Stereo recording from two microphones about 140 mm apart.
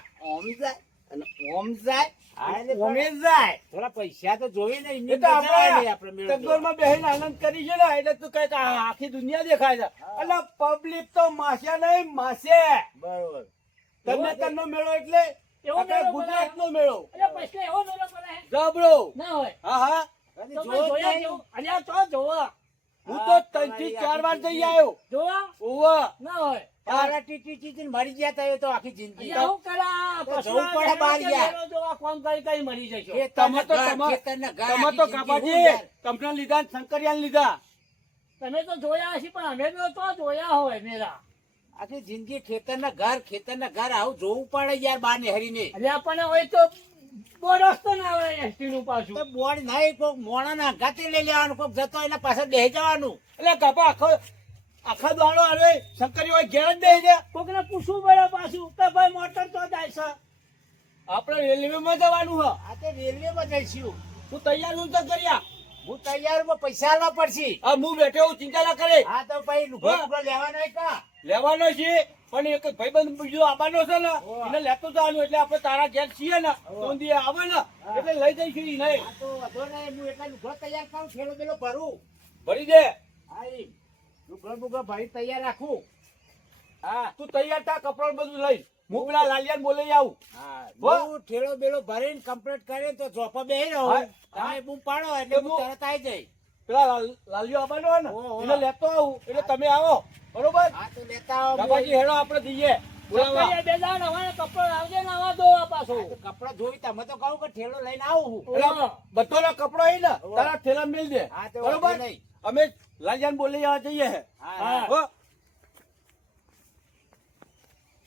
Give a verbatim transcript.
ઓમ જાય અને ઓમ જાય ઓમે જાય થોડા પૈસા તો જોઈએ ને ટગોરમાં બેહીને આનંદ કરી છે ને એટલે તું કઈક આખી દુનિયા દેખાય છે એટલે પબ્લિક તો માસ્યા નહીં માસે બરોબર તમને તનનો મેળો એટલે ગુજરાત નો મેળો જબરો હા હા હું તો ત્રણ થી ચાર વાર જઈ આવ્યો મરી ગયા તા તો આખી જિંદગી તમને લીધા શંકરિયા લીધા તમે તો જોયા હશે પણ અમે તો જોયા હોય મેરા આખી જિંદગી ખેતર ના ઘર ખેતર ના ઘર આવું જોવું પડે યાર બાર ને હરીને આપણને હોય તો બોર્ડ રસ્તો ના આવે એસટી નું પાછું બોર્ડ નહીં કોઈક મોણા ના ગાતી લઈ લેવાનું કોઈક જતો એના પાછળ બેસી જવાનું એટલે કપા આખો આખા દાડો આવે શંકરી હોય ઘેર જ બેસી જાય કોઈક ને પૂછવું પડે પાછું કે ભાઈ મોટર તો જાય છે આપણે રેલવે માં જવાનું હ આ તો રેલવે માં જઈશું તું તૈયાર હું તો કર્યા હું તૈયાર માં પૈસા આલવા પડશે હા હું બેઠો હું ચિંતા ના કરે હા તો ભાઈ લુગડો લેવાનો કા લેવાનો છે પણ એક ભાઈબંધ બીજો આવવાનો છે ને એને લેતો જવાનું એટલે આપણે તારા ઘેર છીએ ને તો દી આવે ને એટલે લઈ જઈશું ઈ નહીં તો વધો નહીં હું એટલે લુગડો તૈયાર કરું ખેડો બેલો ભરું ભરી દે હા ઈ લુગડો લુગડો ભરી તૈયાર રાખું હા તું તૈયાર થા કપડા બધું લઈ હું પેલા લાલિયાને બોલાઈ આવું હા હું ઠેલો બેલો ભરીને કમ્પ્લીટ કરે તો ચોપા બેહી રહો તમે બૂમ પાડો એટલે હું તરત આવી જઈ પેલા લાલિયો આવવાનો ને એને લેતો આવું એટલે તમે આવો બરોબર હા તો લેતા આવો બાબાજી હેડો આપણે જઈએ બોલાવા બે જાણ હવે કપડા આવજે ને આવા દો પાછો કપડા જોઈ તમે તો કહું કે ઠેલો લઈને આવું એટલે બધોના કપડા આવી ને તારા ઠેલા મેલ દે બરોબર અમે લાલિયાને બોલાઈ આવવા જઈએ હા હો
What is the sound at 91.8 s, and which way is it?
Speech, 20° left (ahead or behind).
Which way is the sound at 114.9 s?
10° left (ahead or behind).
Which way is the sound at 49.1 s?
20° left (ahead or behind).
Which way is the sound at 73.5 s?
5° left (ahead or behind).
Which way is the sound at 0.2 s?
20° right (ahead or behind).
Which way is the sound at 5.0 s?
5° left (ahead or behind).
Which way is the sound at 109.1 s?
15° left (ahead or behind).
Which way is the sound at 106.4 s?
30° left (ahead or behind).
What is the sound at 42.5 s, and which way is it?
Speech, 15° left (ahead or behind).